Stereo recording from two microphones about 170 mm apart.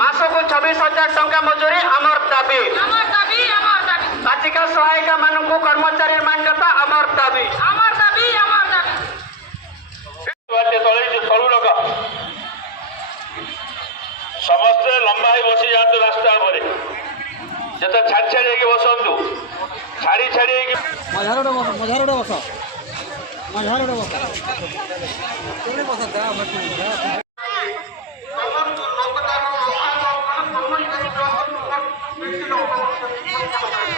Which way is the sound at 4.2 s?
10° left (ahead or behind).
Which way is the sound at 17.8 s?
75° left (ahead or behind).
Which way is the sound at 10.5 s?
70° left (ahead or behind).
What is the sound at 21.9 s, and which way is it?
Speech, 45° left (ahead or behind).